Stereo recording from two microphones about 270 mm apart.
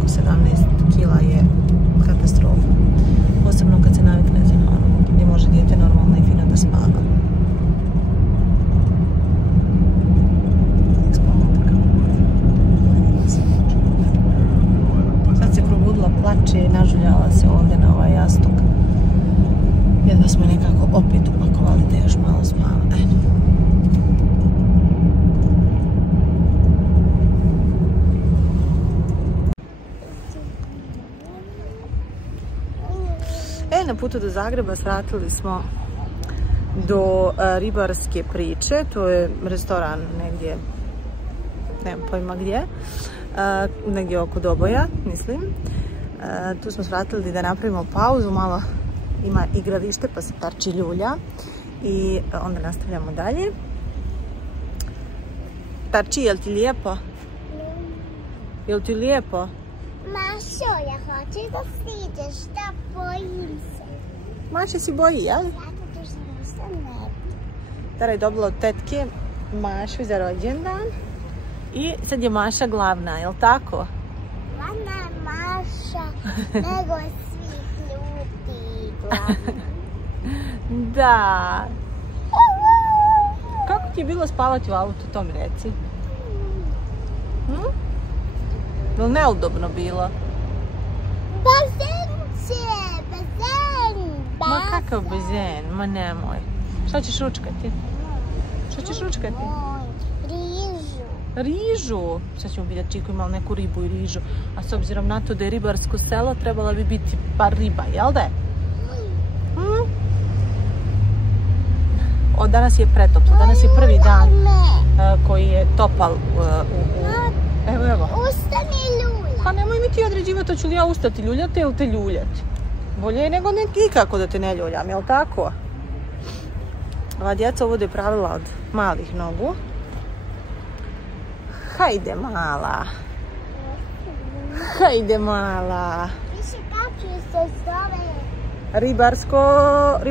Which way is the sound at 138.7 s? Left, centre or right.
Centre.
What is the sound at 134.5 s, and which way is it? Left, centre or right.
Speech, centre.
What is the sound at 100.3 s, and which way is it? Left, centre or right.
Babbling, centre.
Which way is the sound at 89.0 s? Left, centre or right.
Centre.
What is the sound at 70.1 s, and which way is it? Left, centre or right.
Speech, centre.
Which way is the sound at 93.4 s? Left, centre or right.
Centre.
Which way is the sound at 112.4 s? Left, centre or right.
Centre.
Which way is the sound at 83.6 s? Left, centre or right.
Centre.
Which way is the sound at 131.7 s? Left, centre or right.
Centre.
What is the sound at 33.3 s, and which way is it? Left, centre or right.
Speech, centre.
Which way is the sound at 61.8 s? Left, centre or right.
Centre.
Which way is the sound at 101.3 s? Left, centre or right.
Centre.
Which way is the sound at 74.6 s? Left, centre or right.
Centre.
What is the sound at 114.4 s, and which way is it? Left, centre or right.
Speech, centre.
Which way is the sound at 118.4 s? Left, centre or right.
Centre.